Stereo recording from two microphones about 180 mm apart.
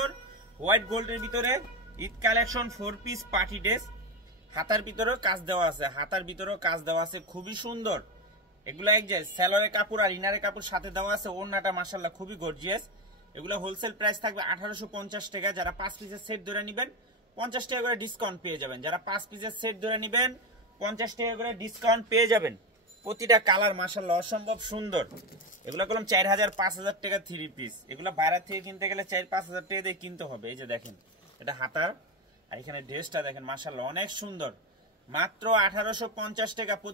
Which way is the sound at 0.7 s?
20° right (ahead or behind).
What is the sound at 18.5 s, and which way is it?
Speech, 25° right (ahead or behind).